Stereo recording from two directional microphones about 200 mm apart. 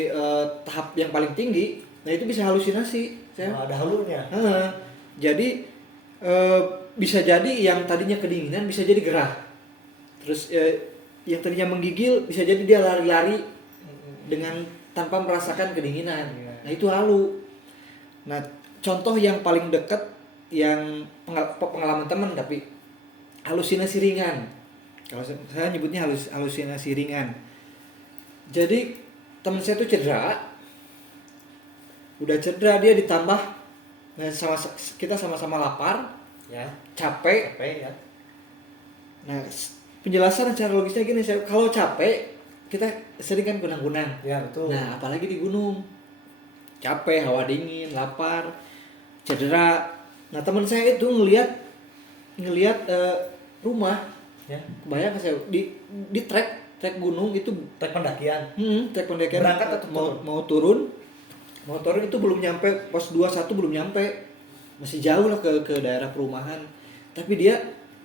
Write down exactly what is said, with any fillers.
uh, tahap yang paling tinggi, nah itu bisa halusinasi. Saya, nah, ada halunya. Uh, jadi uh, bisa jadi yang tadinya kedinginan bisa jadi gerah. Terus uh, yang tadinya menggigil bisa jadi dia lari-lari dengan tanpa merasakan kedinginan. Yeah. Nah itu halu. Nah contoh yang paling dekat yang pengalaman teman tapi halusinasi ringan. Kalau saya nyebutnya halus, halusinasi ringan. Jadi teman saya tuh cedera, udah cedera dia ditambah, nah sama kita sama-sama lapar, ya, capek, capek ya. Nah penjelasan secara logisnya gini, saya kalau capek kita sering kan gunang-gunang. Ya betul. Nah apalagi di gunung, capek, hawa dingin, lapar, cedera. Nah teman saya itu ngelihat ngelihat uh, rumah. Ya. Kebayang saya di di trek trek gunung itu trek pendakian. Hmm, trek pendakian berangkat atau mau turun? mau turun. Mau turun itu belum nyampe pos dua puluh satu belum nyampe. Masih jauh lah ke ke daerah perumahan. Tapi dia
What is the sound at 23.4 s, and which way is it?
Speech, 30° left (ahead or behind).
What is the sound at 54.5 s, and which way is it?
Speech, 45° left (ahead or behind).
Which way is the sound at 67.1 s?
40° left (ahead or behind).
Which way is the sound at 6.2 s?
30° left (ahead or behind).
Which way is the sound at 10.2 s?
30° left (ahead or behind).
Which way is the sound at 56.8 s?
35° left (ahead or behind).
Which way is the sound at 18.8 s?
35° left (ahead or behind).